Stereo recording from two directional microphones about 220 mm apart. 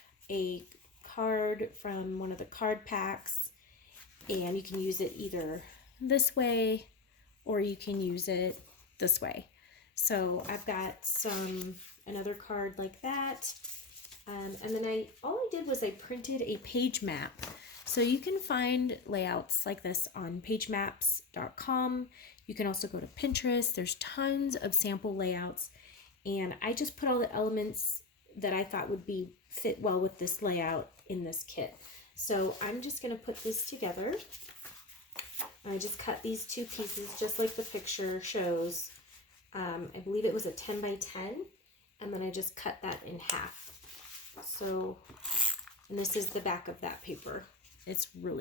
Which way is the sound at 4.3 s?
40° left (ahead or behind).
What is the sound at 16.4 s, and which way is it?
Speech, 45° left (ahead or behind).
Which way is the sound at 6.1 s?
50° left (ahead or behind).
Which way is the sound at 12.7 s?
35° left (ahead or behind).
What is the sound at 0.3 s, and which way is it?
Speech, 40° left (ahead or behind).